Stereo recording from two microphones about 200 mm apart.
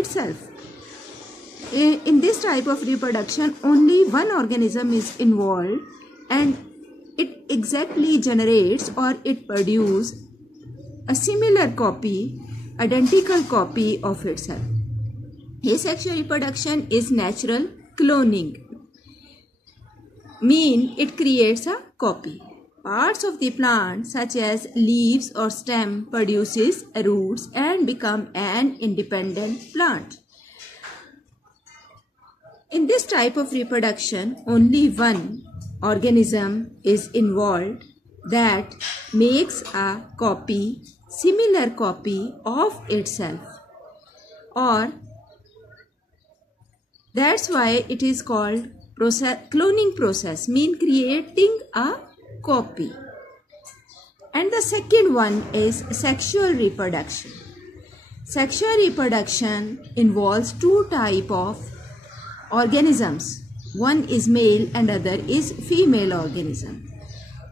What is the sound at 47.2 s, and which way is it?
Speech, 20° left (ahead or behind).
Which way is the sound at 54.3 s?
15° left (ahead or behind).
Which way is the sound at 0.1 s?
15° left (ahead or behind).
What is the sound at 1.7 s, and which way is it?
Speech, 15° left (ahead or behind).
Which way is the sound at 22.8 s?
15° left (ahead or behind).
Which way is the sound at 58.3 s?
15° left (ahead or behind).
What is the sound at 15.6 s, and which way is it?
A woman's voice, 15° left (ahead or behind).